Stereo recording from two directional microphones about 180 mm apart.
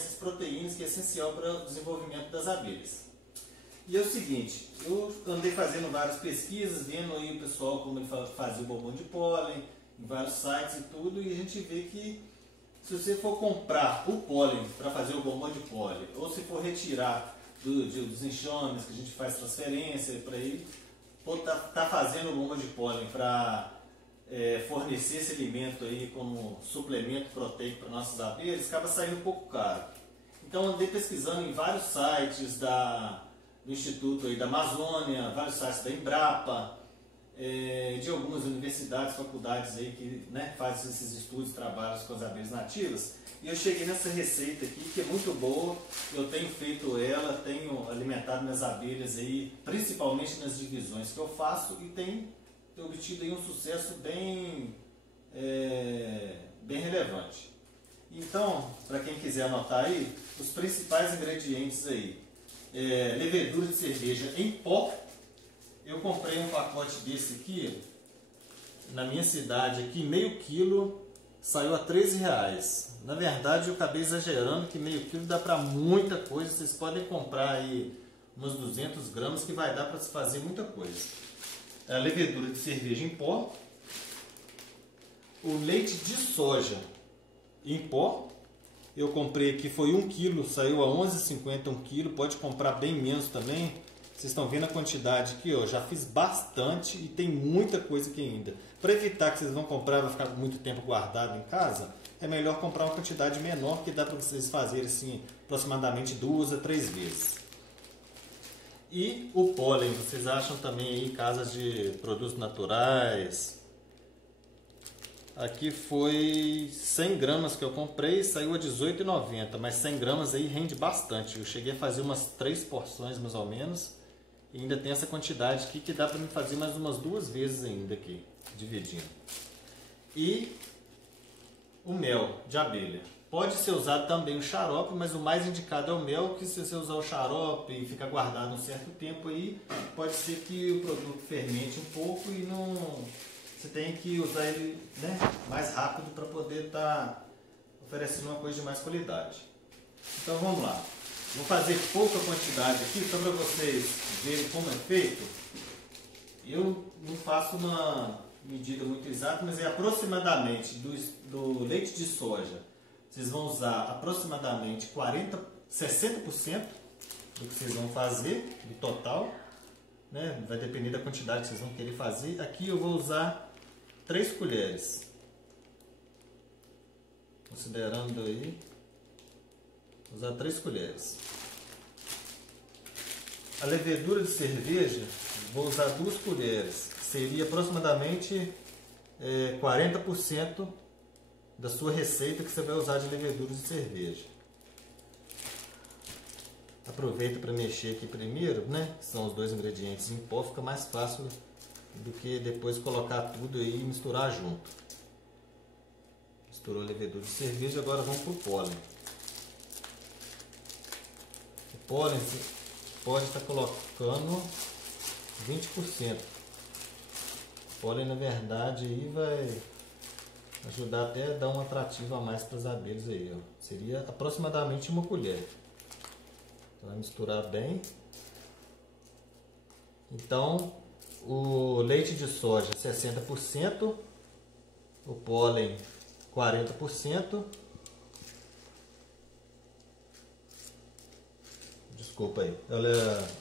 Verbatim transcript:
essas proteínas que é essencial para o desenvolvimento das abelhas. E é o seguinte, eu andei fazendo várias pesquisas, vendo aí o pessoal como ele fazia o bombom de pólen, em vários sites e tudo, e a gente vê que se você for comprar o pólen para fazer o bombom de pólen, ou se for retirar do, de, dos enxames que a gente faz transferência para ele, ou tá, tá fazendo o bombom de pólen para é, fornecer esse alimento aí como suplemento proteico para nossas abelhas, acaba saindo um pouco caro. Então andei pesquisando em vários sites da, do Instituto aí da Amazônia, vários sites da Embrapa, é, de algumas universidades, faculdades aí que né, fazem esses estudos, trabalhos com as abelhas nativas. E eu cheguei nessa receita aqui, que é muito boa, eu tenho feito ela, tenho alimentado minhas abelhas aí, principalmente nas divisões que eu faço, e tenho obtido aí um sucesso bem, é, bem relevante. Então, para quem quiser anotar aí, os principais ingredientes aí, é, levedura de cerveja em pó. Eu comprei um pacote desse aqui, na minha cidade aqui, meio quilo, saiu a treze reais. Na verdade eu acabei exagerando, que meio quilo dá para muita coisa, vocês podem comprar aí uns duzentos gramas que vai dar para se fazer muita coisa. A levedura de cerveja em pó, o leite de soja em pó, eu comprei aqui, foi um quilo, saiu a onze reais e cinquenta centavos um quilo, pode comprar bem menos também. Vocês estão vendo a quantidade aqui, ó, já fiz bastante e tem muita coisa aqui ainda. Para evitar que vocês vão comprar e vai ficar muito tempo guardado em casa, é melhor comprar uma quantidade menor, que dá para vocês fazerem assim, aproximadamente duas a três vezes. E o pólen, vocês acham também aí em casas de produtos naturais. Aqui foi cem gramas que eu comprei, saiu a dezoito reais e noventa centavos, mas cem gramas aí rende bastante. Eu cheguei a fazer umas três porções mais ou menos, e ainda tem essa quantidade aqui que dá para me fazer mais umas duas vezes ainda aqui, dividindo. E o mel de abelha. Pode ser usado também o xarope, mas o mais indicado é o mel, que se você usar o xarope e ficar guardado um certo tempo aí, pode ser que o produto fermente um pouco e não... Você tem que usar ele né, mais rápido para poder estar tá oferecendo uma coisa de mais qualidade. Então vamos lá. Vou fazer pouca quantidade aqui, só para vocês verem como é feito. Eu não faço uma medida muito exata, mas é aproximadamente do, do leite de soja. Vocês vão usar aproximadamente quarenta, sessenta por cento do que vocês vão fazer, do total. Né? Vai depender da quantidade que vocês vão querer fazer. Aqui eu vou usar três colheres. Considerando aí, vou usar três colheres. A levedura de cerveja, vou usar duas colheres. Seria aproximadamente é, quarenta por cento da sua receita que você vai usar de levedura de cerveja. Aproveita para mexer aqui primeiro, né? São os dois ingredientes em pó, fica mais fácil do que depois colocar tudo aí e misturar junto. Misturou a levedura de cerveja, agora vamos para o pólen. O pólen você pode estar colocando vinte por cento. O pólen, na verdade, aí vai ajudar até a dar um atrativo a mais para as abelhas aí, ó. Seria aproximadamente uma colher. Então, vai misturar bem. Então, o leite de soja sessenta por cento, o pólen quarenta por cento. Desculpa aí. Olha,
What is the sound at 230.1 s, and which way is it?
Speech, 25° left (ahead or behind).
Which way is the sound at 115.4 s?
Centre (ahead or behind).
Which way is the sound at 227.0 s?
30° left (ahead or behind).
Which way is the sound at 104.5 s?
40° left (ahead or behind).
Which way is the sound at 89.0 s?
40° left (ahead or behind).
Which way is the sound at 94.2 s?
40° left (ahead or behind).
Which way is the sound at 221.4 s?
25° left (ahead or behind).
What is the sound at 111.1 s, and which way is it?
Speech, centre (ahead or behind).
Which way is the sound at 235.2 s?
25° left (ahead or behind).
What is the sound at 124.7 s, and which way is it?
Speech, 5° right (ahead or behind).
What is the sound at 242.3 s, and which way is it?
Speech, 25° left (ahead or behind).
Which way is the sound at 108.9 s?
10° left (ahead or behind).